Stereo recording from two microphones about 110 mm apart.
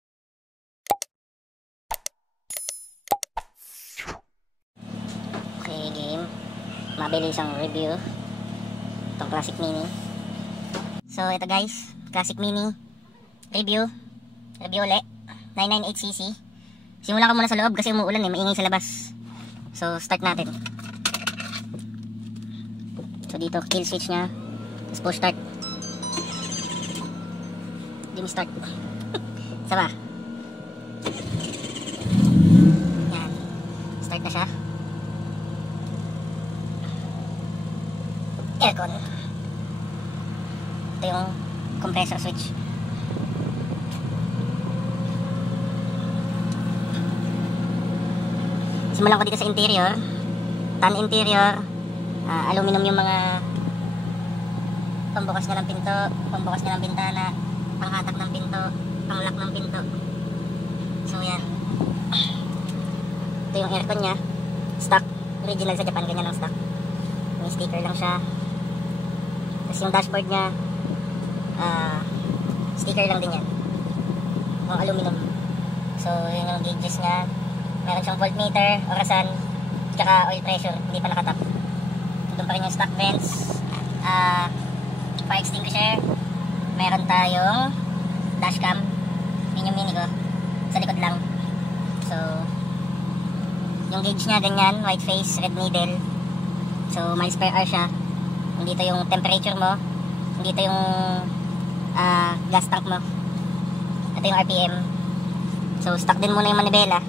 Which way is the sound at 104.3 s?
20° left (ahead or behind).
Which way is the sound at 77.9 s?
15° left (ahead or behind).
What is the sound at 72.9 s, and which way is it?
Speech, 20° left (ahead or behind).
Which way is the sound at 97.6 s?
25° left (ahead or behind).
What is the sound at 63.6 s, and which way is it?
A man's voice, 10° left (ahead or behind).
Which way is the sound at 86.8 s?
10° left (ahead or behind).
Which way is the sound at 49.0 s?
20° left (ahead or behind).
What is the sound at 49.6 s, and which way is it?
A man's voice, 10° left (ahead or behind).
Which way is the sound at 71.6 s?
20° left (ahead or behind).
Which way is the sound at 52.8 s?
45° left (ahead or behind).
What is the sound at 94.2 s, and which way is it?
Speech, 10° left (ahead or behind).